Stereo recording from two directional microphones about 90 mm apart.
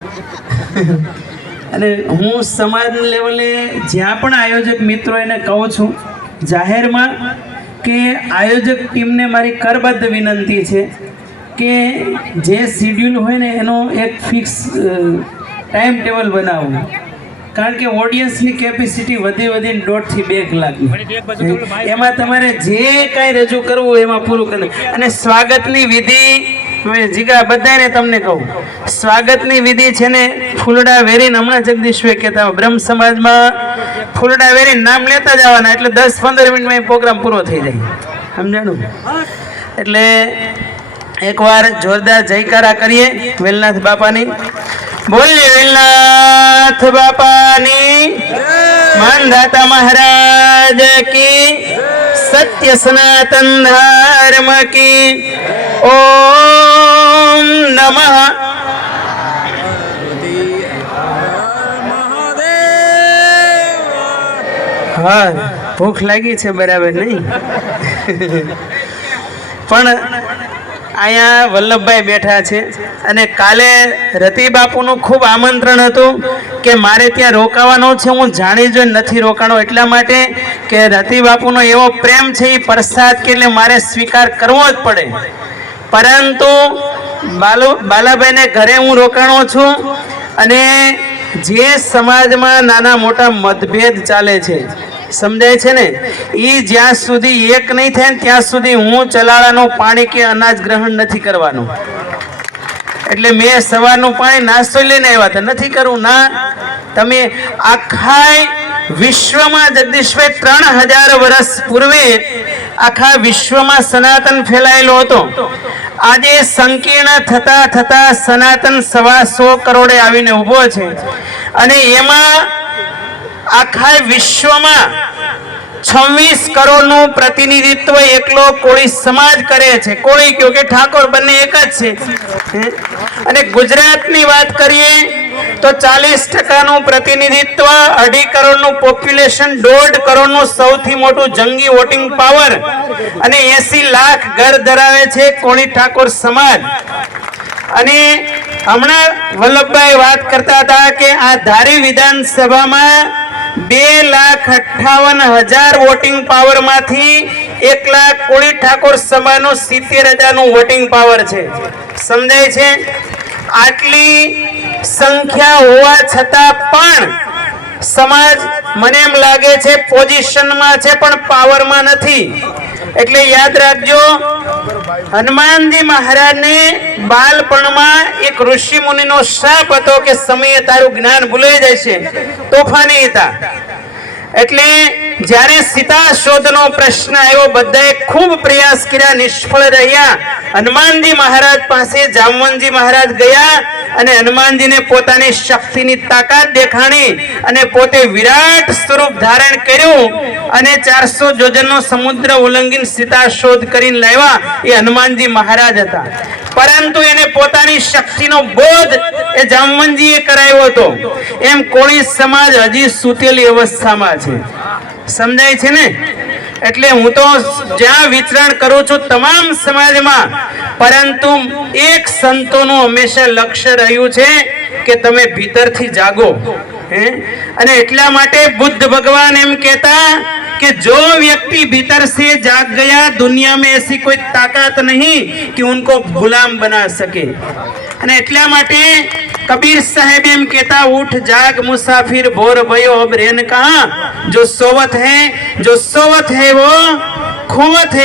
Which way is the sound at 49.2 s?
40° right (ahead or behind).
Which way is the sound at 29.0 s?
30° right (ahead or behind).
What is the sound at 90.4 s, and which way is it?
A man's voice, 35° right (ahead or behind).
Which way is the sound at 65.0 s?
30° right (ahead or behind).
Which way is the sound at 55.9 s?
25° right (ahead or behind).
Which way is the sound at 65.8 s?
35° right (ahead or behind).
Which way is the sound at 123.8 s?
40° right (ahead or behind).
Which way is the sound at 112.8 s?
50° right (ahead or behind).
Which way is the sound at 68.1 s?
35° right (ahead or behind).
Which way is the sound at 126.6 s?
40° right (ahead or behind).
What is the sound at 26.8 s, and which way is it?
A man's voice, 25° right (ahead or behind).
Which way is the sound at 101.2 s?
30° right (ahead or behind).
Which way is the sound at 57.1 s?
30° right (ahead or behind).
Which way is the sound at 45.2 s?
40° right (ahead or behind).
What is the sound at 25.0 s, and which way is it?
A man's voice, 35° right (ahead or behind).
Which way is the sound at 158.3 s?
30° right (ahead or behind).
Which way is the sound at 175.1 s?
35° right (ahead or behind).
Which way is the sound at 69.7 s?
30° right (ahead or behind).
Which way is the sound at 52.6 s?
40° right (ahead or behind).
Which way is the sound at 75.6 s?
30° right (ahead or behind).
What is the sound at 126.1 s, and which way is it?
A man's voice, 55° right (ahead or behind).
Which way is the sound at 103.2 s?
35° right (ahead or behind).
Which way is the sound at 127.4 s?
55° right (ahead or behind).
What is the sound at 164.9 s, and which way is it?
A man's voice, 35° right (ahead or behind).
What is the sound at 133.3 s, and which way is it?
A man's voice, 45° right (ahead or behind).